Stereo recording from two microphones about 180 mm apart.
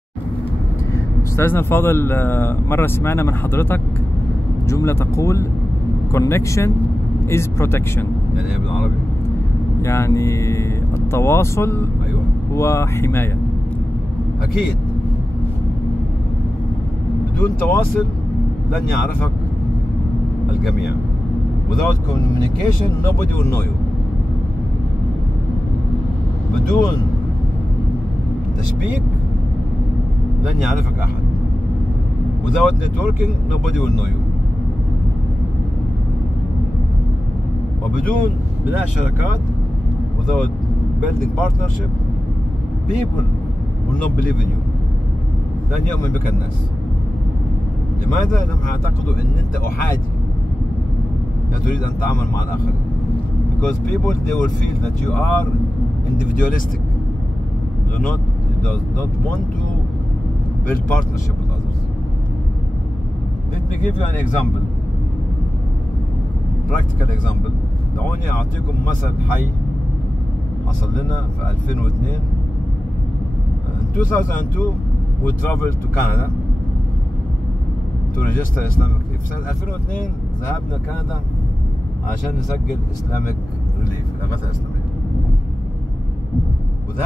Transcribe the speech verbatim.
أستاذنا الفاضل، مرة سمعنا من حضرتك جملة تقول connection is protection. يعني ايه بالعربي؟ يعني التواصل أيوة. هو حماية. أكيد بدون تواصل لن يعرفك الجميع. Without communication nobody will know you. بدون تشبيك لن يعرفك أحد. Without networking nobody will know you. وبدون بناء شراكات without building partnership people will not believe in you. لن يؤمن بك الناس. لماذا؟ لم يعتقدوا ان انت احادي لا تريد ان تتعامل مع الاخرين. Because people they will feel that you are individualistic. Do not does not want to build partnership with others. Let me give you an example. Practical example. دعوني اعطيكم مثل حي حصل لنا في ألفين واثنين. In two thousand two we traveled to Canada to register Islamic Relief. في سنة ألفين واثنين ذهبنا كندا عشان نسجل Islamic Relief الإغاثة الإسلامية.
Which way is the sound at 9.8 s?
15° left (ahead or behind).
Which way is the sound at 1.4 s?
10° left (ahead or behind).